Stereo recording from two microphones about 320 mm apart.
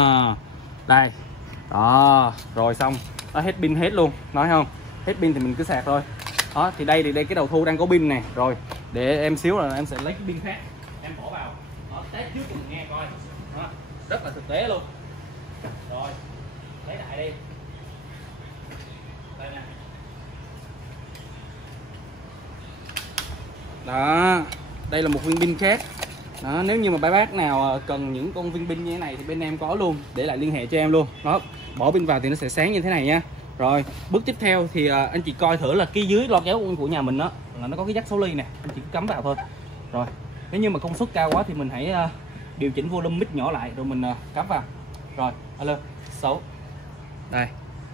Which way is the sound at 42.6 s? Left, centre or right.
Right.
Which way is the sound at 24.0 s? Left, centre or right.
Centre.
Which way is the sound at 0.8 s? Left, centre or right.
Centre.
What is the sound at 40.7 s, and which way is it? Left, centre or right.
Speech, centre.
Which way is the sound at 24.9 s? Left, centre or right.
Centre.